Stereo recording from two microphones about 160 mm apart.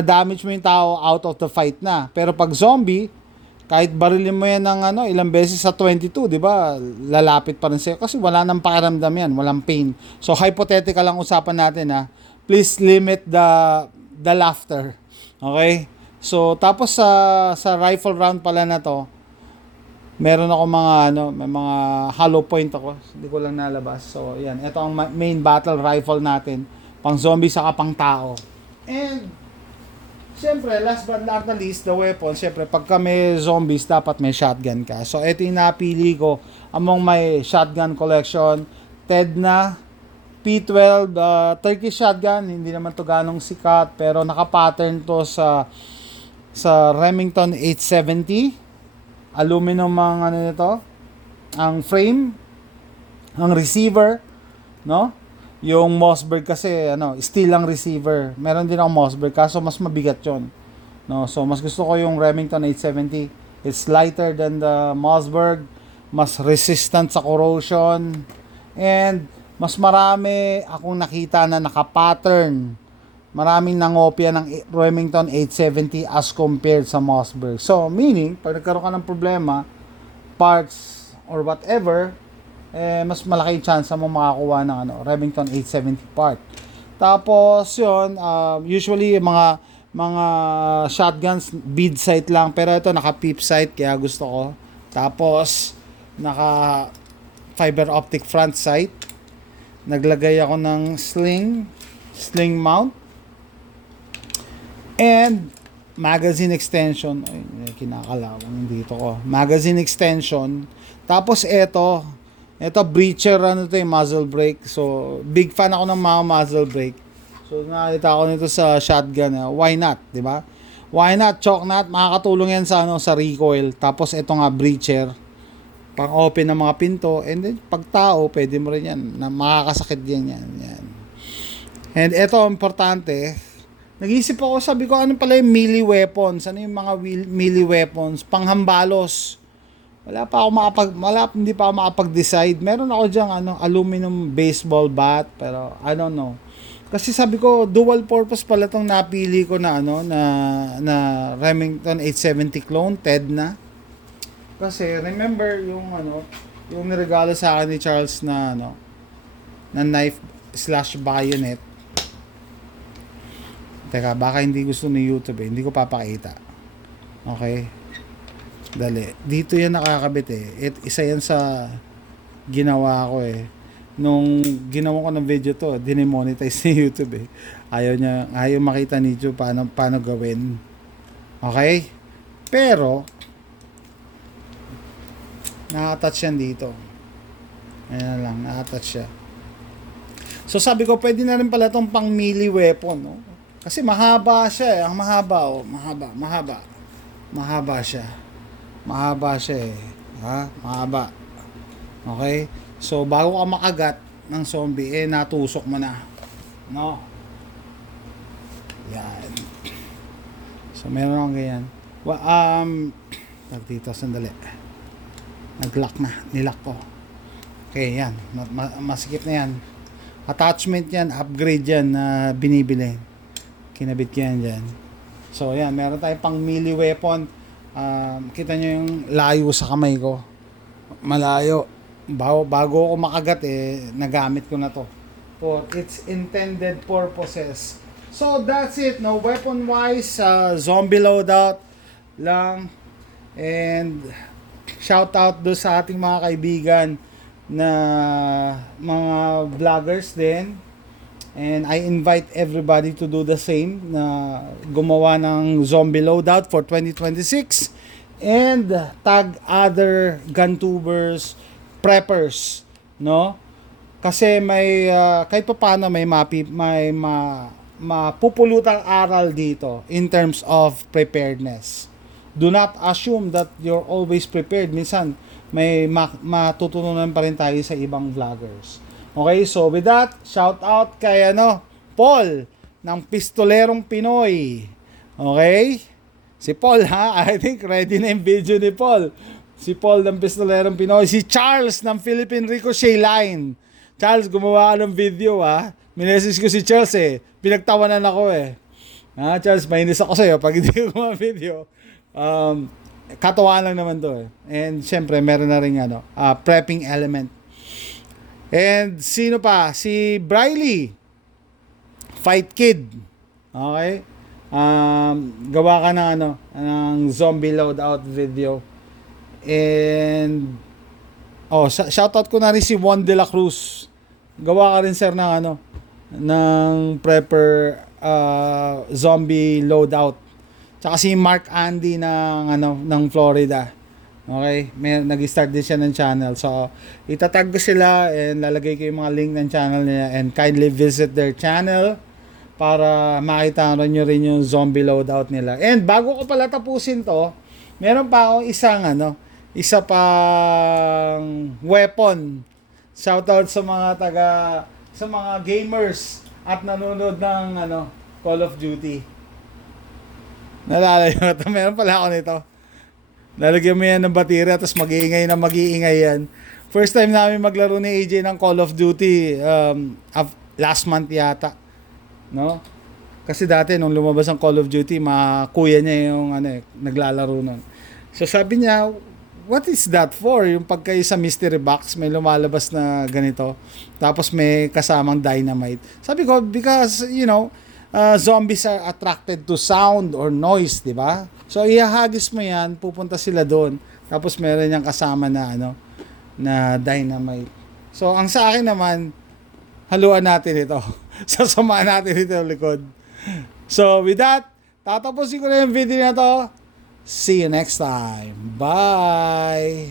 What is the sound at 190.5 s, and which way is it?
Speech, 60° right (ahead or behind).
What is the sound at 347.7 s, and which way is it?
Speech, 65° right (ahead or behind).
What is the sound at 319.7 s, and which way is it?
Mantra, 55° right (ahead or behind).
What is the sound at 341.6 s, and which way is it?
Speech, 55° right (ahead or behind).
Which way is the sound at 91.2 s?
35° right (ahead or behind).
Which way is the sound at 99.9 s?
65° right (ahead or behind).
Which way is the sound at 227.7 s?
55° right (ahead or behind).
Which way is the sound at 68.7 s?
35° right (ahead or behind).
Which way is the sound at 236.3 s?
65° right (ahead or behind).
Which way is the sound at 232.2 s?
50° right (ahead or behind).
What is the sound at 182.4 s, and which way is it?
Speech, 55° right (ahead or behind).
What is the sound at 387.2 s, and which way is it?
A woman's voice, 55° right (ahead or behind).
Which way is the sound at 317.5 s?
90° right.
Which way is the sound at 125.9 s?
55° right (ahead or behind).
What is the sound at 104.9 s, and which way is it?
Speech, 50° right (ahead or behind).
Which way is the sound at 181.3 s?
55° right (ahead or behind).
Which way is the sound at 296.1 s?
45° right (ahead or behind).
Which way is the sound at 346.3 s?
75° right (ahead or behind).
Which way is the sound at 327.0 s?
45° right (ahead or behind).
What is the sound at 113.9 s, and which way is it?
Speech, 35° right (ahead or behind).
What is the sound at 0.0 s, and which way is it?
A man's voice, 40° right (ahead or behind).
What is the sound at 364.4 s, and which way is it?
Speech, 50° right (ahead or behind).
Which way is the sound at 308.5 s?
60° right (ahead or behind).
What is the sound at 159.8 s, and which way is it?
Speech, 55° right (ahead or behind).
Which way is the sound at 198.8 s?
35° right (ahead or behind).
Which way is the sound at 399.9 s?
40° right (ahead or behind).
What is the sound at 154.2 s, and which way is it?
Speech, 65° right (ahead or behind).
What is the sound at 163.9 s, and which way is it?
Speech, 60° right (ahead or behind).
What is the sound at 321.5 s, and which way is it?
Speech, 50° right (ahead or behind).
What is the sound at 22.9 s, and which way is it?
Speech, 55° right (ahead or behind).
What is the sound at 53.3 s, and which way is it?
Speech, 35° right (ahead or behind).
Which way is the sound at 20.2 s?
40° right (ahead or behind).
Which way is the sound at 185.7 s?
55° right (ahead or behind).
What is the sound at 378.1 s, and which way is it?
Speech, 70° right (ahead or behind).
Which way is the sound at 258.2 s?
35° right (ahead or behind).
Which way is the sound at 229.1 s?
55° right (ahead or behind).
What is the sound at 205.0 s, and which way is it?
Speech, 60° right (ahead or behind).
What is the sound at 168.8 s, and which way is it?
Speech, 60° right (ahead or behind).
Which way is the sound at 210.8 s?
55° right (ahead or behind).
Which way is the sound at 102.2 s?
50° right (ahead or behind).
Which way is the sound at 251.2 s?
55° right (ahead or behind).